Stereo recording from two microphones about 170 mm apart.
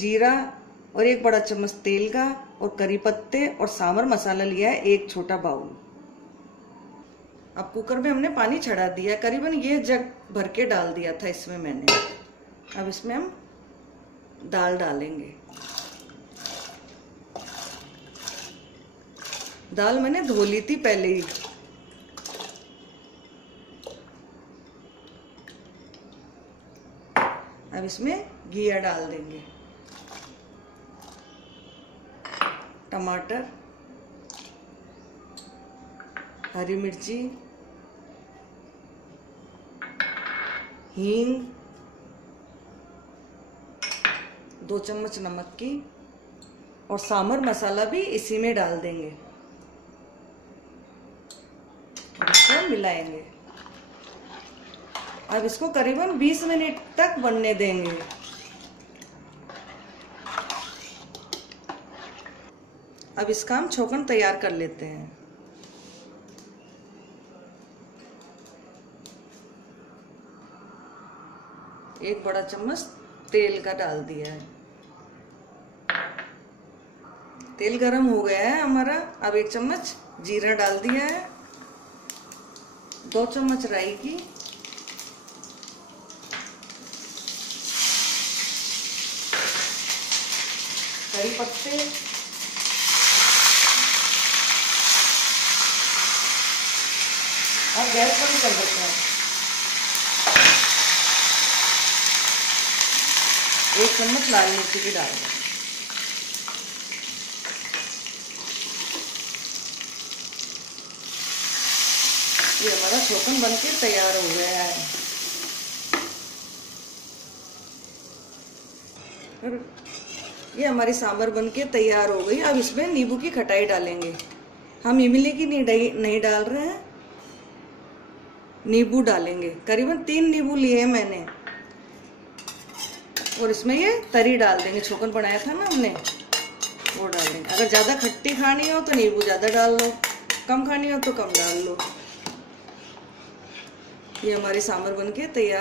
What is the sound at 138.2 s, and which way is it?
Speech, 70° right (ahead or behind).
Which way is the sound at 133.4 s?
70° right (ahead or behind).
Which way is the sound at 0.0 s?
60° left (ahead or behind).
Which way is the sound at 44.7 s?
50° right (ahead or behind).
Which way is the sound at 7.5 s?
70° right (ahead or behind).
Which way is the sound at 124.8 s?
65° right (ahead or behind).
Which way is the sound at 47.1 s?
40° right (ahead or behind).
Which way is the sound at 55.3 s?
45° right (ahead or behind).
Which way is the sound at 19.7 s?
70° right (ahead or behind).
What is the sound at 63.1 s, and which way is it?
A woman's voice, 65° right (ahead or behind).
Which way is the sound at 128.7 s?
65° right (ahead or behind).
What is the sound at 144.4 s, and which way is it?
A woman's voice, 65° right (ahead or behind).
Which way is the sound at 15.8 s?
10° left (ahead or behind).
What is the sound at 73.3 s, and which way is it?
A woman's voice, 70° right (ahead or behind).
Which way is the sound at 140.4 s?
65° right (ahead or behind).